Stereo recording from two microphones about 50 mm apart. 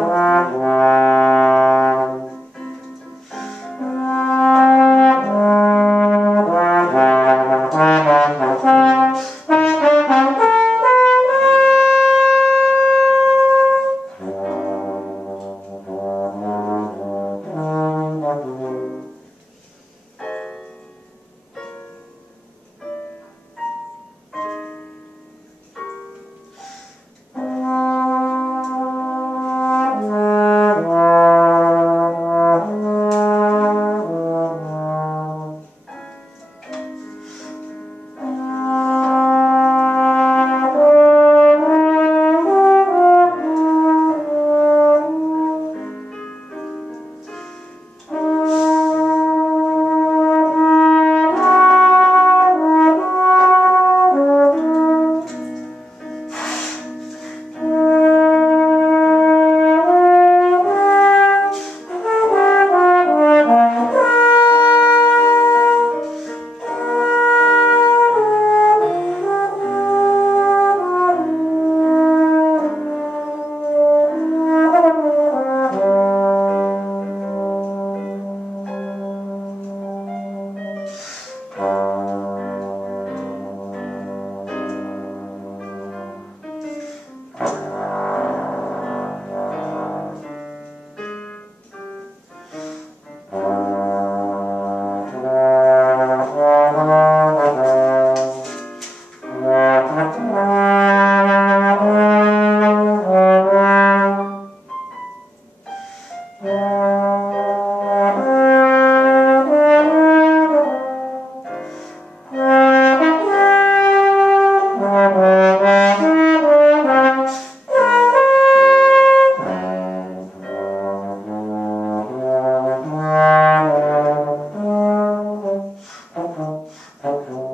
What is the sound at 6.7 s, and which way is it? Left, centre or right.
Trombone, centre.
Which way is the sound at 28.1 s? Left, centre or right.
Centre.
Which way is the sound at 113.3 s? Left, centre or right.
Centre.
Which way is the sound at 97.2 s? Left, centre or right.
Centre.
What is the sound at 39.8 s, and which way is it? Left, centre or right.
Brass instrument, centre.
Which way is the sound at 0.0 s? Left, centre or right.
Centre.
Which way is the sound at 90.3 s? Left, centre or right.
Centre.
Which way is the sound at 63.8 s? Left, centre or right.
Centre.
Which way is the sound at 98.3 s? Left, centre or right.
Centre.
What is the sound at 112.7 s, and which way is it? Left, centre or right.
Brass instrument, left.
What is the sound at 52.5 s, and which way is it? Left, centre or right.
French horn, centre.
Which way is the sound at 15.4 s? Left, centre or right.
Centre.